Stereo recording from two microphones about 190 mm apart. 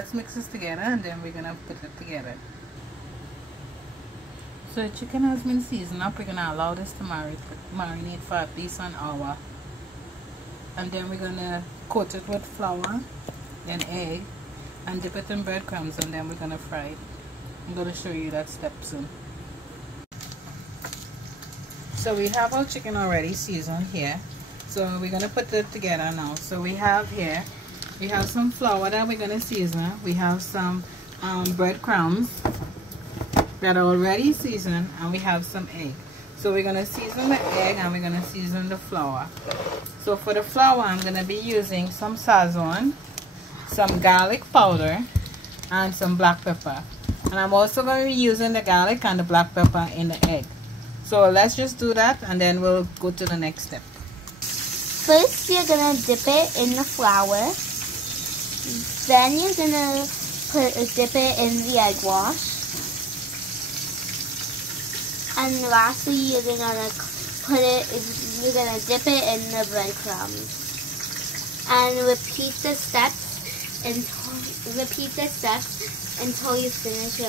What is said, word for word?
Let's mix this together and then we're gonna put it together. So the chicken has been seasoned up. We're gonna allow this to marinate, marinate for at least an hour. And then we're gonna coat it with flour, then egg, and dip it in breadcrumbs, and then we're gonna fry it. I'm gonna show you that step soon. So we have our chicken already seasoned here. So we're gonna put it together now. So we have here, we have some flour that we're gonna season. We have some um, breadcrumbs that are already seasoned, and we have some egg. So we're gonna season the egg and we're gonna season the flour. So for the flour, I'm gonna be using some sazon, some garlic powder, and some black pepper. And I'm also going to be using the garlic and the black pepper in the egg. So let's just do that and then we'll go to the next step. First, you're going to dip it in the flour. Then you're going to put dip it in the egg wash. And lastly, you're going to put it, you're going to dip it in the breadcrumbs. And repeat the steps until, repeat the steps until you finish it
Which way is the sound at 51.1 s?
10° left (ahead or behind).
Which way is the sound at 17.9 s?
10° right (ahead or behind).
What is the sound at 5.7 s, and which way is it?
A woman's voice, 5° right (ahead or behind).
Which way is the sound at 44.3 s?
Centre (ahead or behind).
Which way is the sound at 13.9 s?
10° right (ahead or behind).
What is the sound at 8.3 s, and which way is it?
Speech, 10° right (ahead or behind).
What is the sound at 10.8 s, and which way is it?
Speech, 10° right (ahead or behind).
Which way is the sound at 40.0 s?
10° right (ahead or behind).